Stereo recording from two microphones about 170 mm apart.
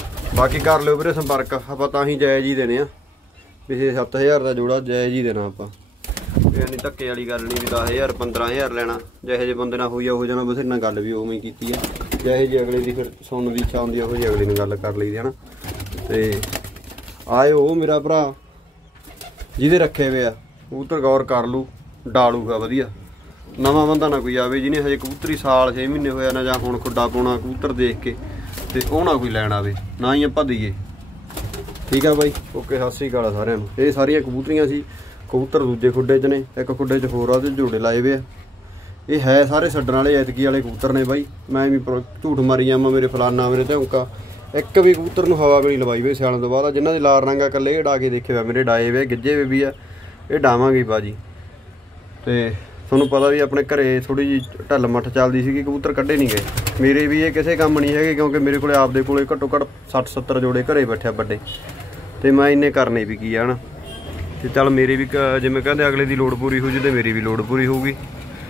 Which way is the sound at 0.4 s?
5° right (ahead or behind).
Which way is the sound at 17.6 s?
35° right (ahead or behind).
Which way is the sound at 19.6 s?
25° right (ahead or behind).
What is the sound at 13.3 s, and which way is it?
Speech, 35° right (ahead or behind).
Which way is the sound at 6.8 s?
10° right (ahead or behind).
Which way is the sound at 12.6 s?
50° right (ahead or behind).